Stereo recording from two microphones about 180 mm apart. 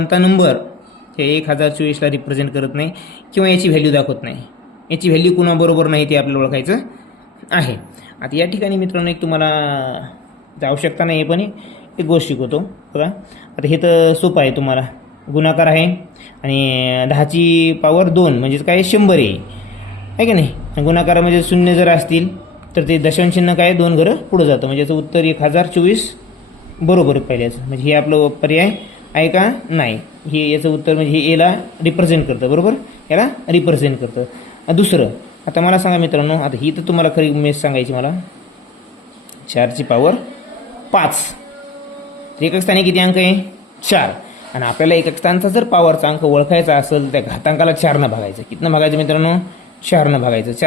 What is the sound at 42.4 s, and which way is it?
Speech, 45° left (ahead or behind).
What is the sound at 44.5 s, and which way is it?
Speech, 45° left (ahead or behind).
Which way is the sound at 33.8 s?
40° left (ahead or behind).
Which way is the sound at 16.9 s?
45° left (ahead or behind).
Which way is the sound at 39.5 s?
45° left (ahead or behind).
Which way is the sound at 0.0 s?
60° left (ahead or behind).